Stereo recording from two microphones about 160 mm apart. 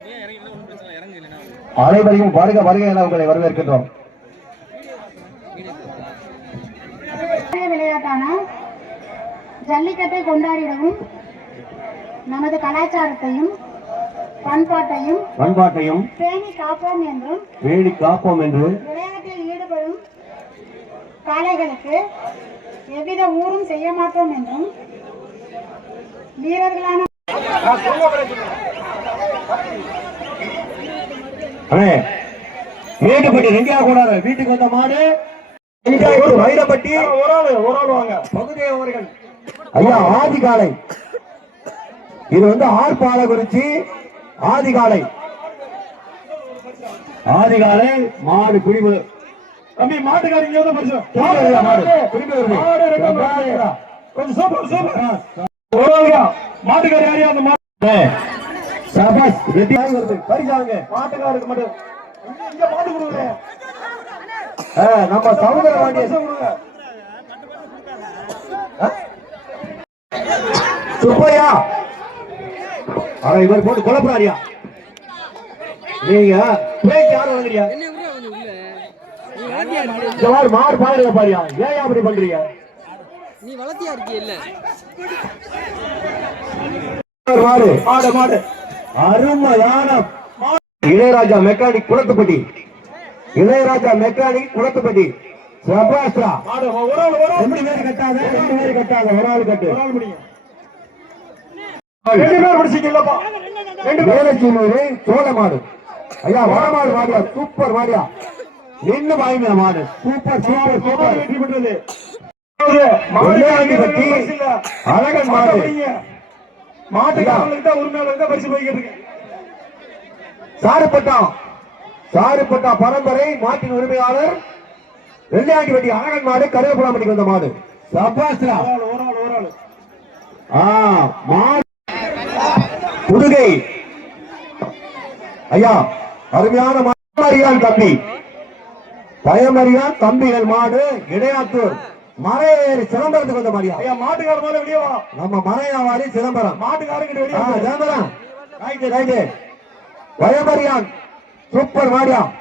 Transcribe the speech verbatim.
அனைவரையும் வருக வருக என உங்களை வரவேற்கின்றோம். விளையாட்டான ஜல்லிக்கட்டை கொண்டாடிடவும் நமது கலாச்சாரத்தையும் பண்பாட்டையும் பண்பாட்டையும் பேணி காப்போம் என்றும் பேணி காப்போம் என்று விளையாட்டில் ஈடுபடும் காளைகளுக்கு எவ்வித ஊரும் செய்ய மாட்டோம் என்றும் வீரர்களான மேட்டுப்பட்டி ரெண்டியா கூடாது வீட்டுக்கு வந்த மாடு வைரப்பட்டி பகுதியவர்கள் ஐயா ஆதிகாலை இது வந்து ஆர்பாலகுறிச்சி ஆதிகாலை ஆதிகாலை மாடு குடிமு தம்பி மாட்டுக்காரங்க கொஞ்சம் சூப்பர் சூப்பர் மாட்டுக்காரி யாரையா அந்த மாட்டு சபாஸ் வருது பரிசாங்க மாட்டுக்காருக்கு மட்டும் இங்க மாட்டு கொடுங்க நம்ம சகோதர வாண்டிய சுப்பையா அட இவர் போட்டு குழப்பறாரியா நீங்க பிரேக் யார் வாங்குறியா ஜவார் மார் பாருங்க பாரியா ஏன் அப்படி பண்றீங்க நீ வளத்தியா இருக்கீ இல்ல மாடு மாடு மாடு அருமையான இளையராஜா மெக்கானிக் குளத்துப்பட்டி இளையராஜா மெக்கானிக் குளத்துப்பட்டி சபாஸ்ரா ரெண்டு பேர் கட்டாத ரெண்டு பேர் கட்டாத ஒரு ஆள் கட்டு ஒரு ஆள் முடியும் ரெண்டு பேர் முடிச்சிக்கலப்பா ரெண்டு வேலைச்சீனூர் சோழ மாடு ஐயா வடமாடு மாடியா சூப்பர் மாடியா நின்னு வாய்மையா மாடு சூப்பர் சூப்பர் சூப்பர் வெற்றி பெற்றது அழகன் மாடு மாட்டுக்காரங்களுக்கு தான் உரிமையாளருக்கு தான் பரிசு போய்கிட்டு இருக்கு. சாருப்பட்டா சாருப்பட்டா பரம்பரை மாட்டின் உரிமையாளர் வெள்ளையாண்டி அழகன் மாடு கருவேப்பலாம்பட்டிக்கு வந்த மாடு சபாஸ்ரா புதுகை ஐயா அருமையான பயமறியான் தம்பி பயமறியான் தம்பிகள் மாடு இடையாத்தூர் மறையேறி சிதம்பரத்துக்கு வந்த மாதிரியா ஐயா மாட்டுக்கார மேல வெளியே வா நம்ம மறையாவாரி சிதம்பரம் மாட்டுக்காரங்கிட்ட வெளியே சிதம்பரம் ரைட்டு ரைட்டு பயமறியான் சூப்பர் மாடியா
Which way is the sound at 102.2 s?
25° left (ahead or behind).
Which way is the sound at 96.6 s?
55° right (ahead or behind).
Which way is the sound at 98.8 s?
45° right (ahead or behind).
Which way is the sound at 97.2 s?
70° right (ahead or behind).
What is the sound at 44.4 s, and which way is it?
A man's voice, 20° left (ahead or behind).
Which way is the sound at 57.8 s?
40° right (ahead or behind).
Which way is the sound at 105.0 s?
10° left (ahead or behind).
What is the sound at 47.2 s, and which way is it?
A man's voice, 85° right.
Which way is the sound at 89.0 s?
50° right (ahead or behind).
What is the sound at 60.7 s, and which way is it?
A man's voice, 25° right (ahead or behind).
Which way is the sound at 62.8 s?
20° right (ahead or behind).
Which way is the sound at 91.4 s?
10° left (ahead or behind).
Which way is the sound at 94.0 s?
10° left (ahead or behind).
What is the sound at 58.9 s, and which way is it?
Speech, 80° right.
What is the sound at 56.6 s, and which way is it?
A man's voice, 65° right (ahead or behind).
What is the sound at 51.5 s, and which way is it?
A man's voice, 30° left (ahead or behind).